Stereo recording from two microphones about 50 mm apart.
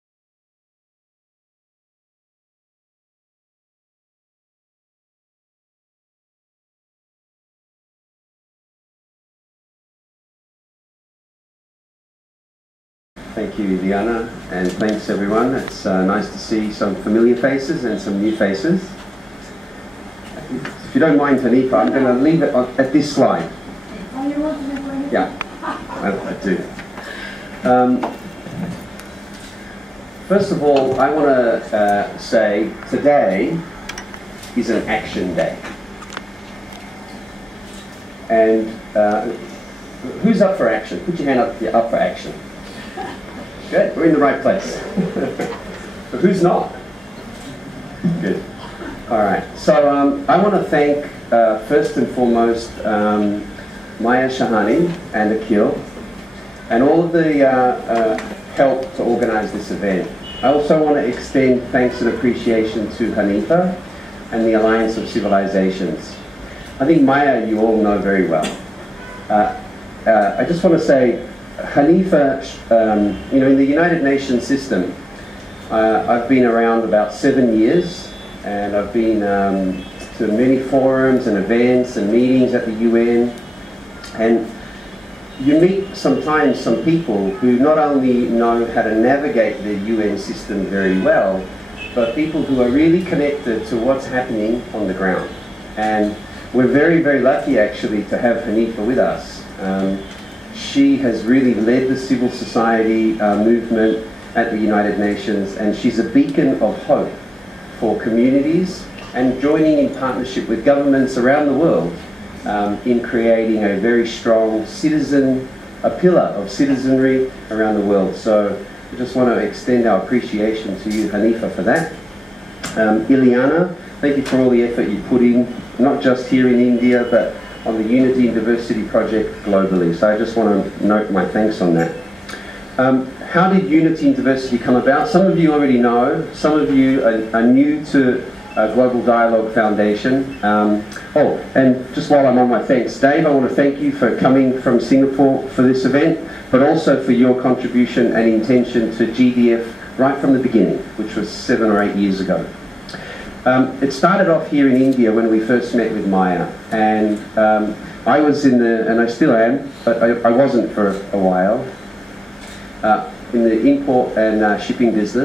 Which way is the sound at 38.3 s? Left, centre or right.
Centre.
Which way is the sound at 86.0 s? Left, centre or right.
Centre.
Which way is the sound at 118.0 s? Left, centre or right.
Centre.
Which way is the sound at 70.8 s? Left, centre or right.
Centre.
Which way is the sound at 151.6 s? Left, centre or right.
Left.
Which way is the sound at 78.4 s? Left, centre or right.
Centre.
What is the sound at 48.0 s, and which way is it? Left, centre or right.
Speech, centre.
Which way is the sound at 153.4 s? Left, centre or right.
Centre.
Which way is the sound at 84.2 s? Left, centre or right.
Left.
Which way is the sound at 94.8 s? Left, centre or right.
Centre.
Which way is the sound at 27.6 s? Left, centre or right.
Centre.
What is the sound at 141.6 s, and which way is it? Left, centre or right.
Speech, centre.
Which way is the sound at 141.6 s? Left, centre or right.
Left.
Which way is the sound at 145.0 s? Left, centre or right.
Centre.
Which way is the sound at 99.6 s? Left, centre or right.
Centre.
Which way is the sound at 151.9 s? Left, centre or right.
Centre.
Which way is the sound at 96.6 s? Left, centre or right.
Centre.